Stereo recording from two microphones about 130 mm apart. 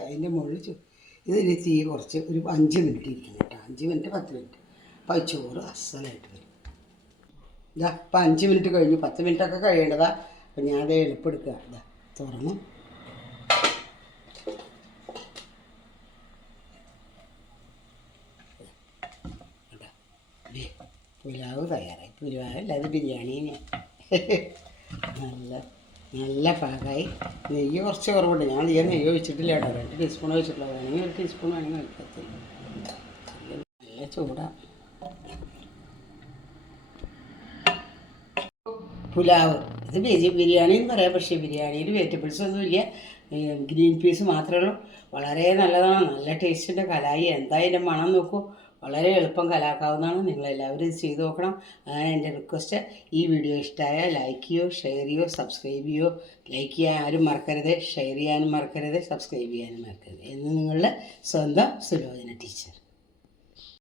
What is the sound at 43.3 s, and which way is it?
Speech, 70° left (ahead or behind).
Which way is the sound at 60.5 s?
70° left (ahead or behind).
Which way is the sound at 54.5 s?
65° left (ahead or behind).